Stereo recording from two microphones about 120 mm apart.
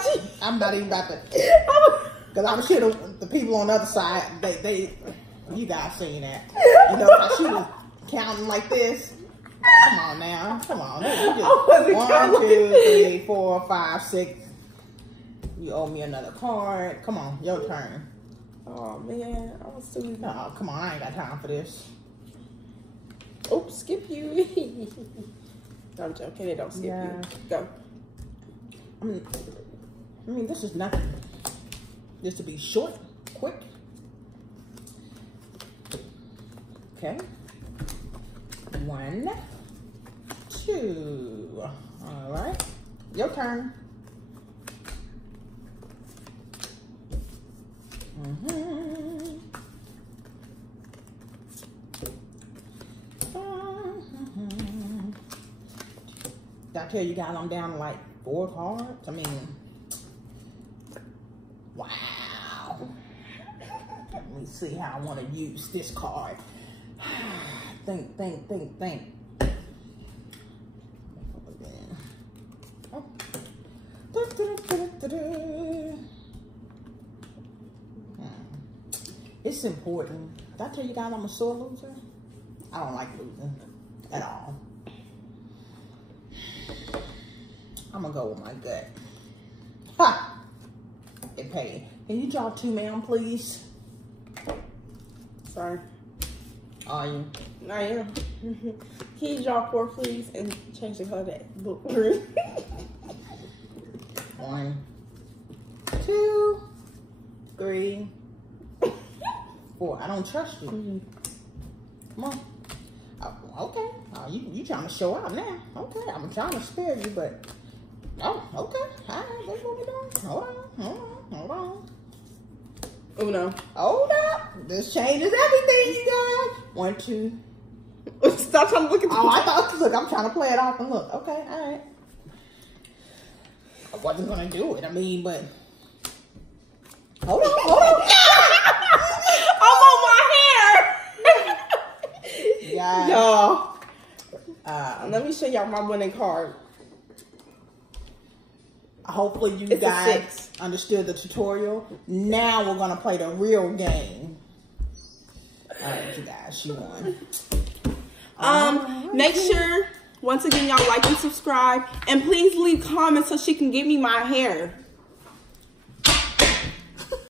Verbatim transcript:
I'm not even about to, because I'm sure the, the people on the other side, they, they, you guys seen that. You know, like she was counting like this. Come on now, come on. Just, one, two, three, four, five, six. You owe me another card. Come on, your turn. Oh man, I was too. No, come on, I ain't got time for this. Oops, skip you. I'm joking, it don't skip yeah. you. Go. I mean, I mean, this is nothing. This to be short, quick. Okay. One, two. All right. Your turn. Mm-hmm. Mm-hmm. Did I tell you guys I'm down to like four cards? I mean, wow. Let me see how I want to use this card. Think, think, think, think. Oh. Da, da, da, da, da. It's important. Did I tell you guys I'm a sore loser? I don't like losing at all. I'm gonna go with my gut. Ha! It paid. Can you draw two, ma'am, please? Sorry. Are you? I am. Can you draw four, please, and change the color of that book green? One, two, three, four. I don't trust you. Mm-hmm. Come on. Oh, okay. Oh, you you trying to show out now? Okay. I'm trying to spare you, but oh, okay. All right. That's what we're doing. Hold on. Hold on. Hold on. Oh no. Hold up. This changes everything, you guys. One, two. Stop trying to look at the Oh, I thought, look, I'm trying to play it off and look. Okay, all right. I wasn't going to do it. I mean, but. Hold on, hold on. I'm on my hair. Yeah. Y'all. Uh, let me show y'all my winning card. Hopefully you it's guys understood the tutorial. Now we're going to play the real game. All right, you guys, she won. Um, right. Make sure, once again, y'all like and subscribe. And please leave comments so she can give me my hair.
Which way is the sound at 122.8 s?
15° right (ahead or behind).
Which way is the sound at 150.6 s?
35° right (ahead or behind).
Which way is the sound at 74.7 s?
10° right (ahead or behind).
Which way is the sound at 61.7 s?
35° right (ahead or behind).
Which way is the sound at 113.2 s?
40° right (ahead or behind).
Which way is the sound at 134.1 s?
35° right (ahead or behind).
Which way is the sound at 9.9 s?
35° right (ahead or behind).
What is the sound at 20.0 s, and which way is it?
Speech, 30° right (ahead or behind).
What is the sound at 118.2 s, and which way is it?
A woman's voice, 40° right (ahead or behind).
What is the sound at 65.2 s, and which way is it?
Speech, 35° right (ahead or behind).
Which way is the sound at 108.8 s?
15° left (ahead or behind).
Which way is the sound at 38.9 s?
35° right (ahead or behind).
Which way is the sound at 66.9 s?
35° right (ahead or behind).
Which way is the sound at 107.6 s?
40° right (ahead or behind).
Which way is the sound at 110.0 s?
35° right (ahead or behind).